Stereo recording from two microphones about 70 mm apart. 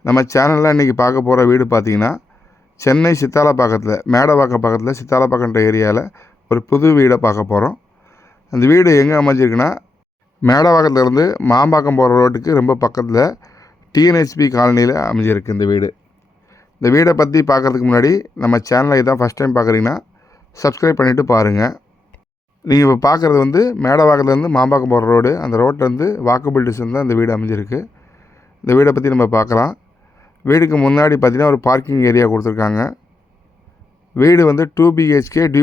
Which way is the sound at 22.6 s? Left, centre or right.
Left.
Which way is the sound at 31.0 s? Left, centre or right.
Left.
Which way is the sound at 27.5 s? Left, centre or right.
Left.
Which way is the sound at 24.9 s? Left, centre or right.
Left.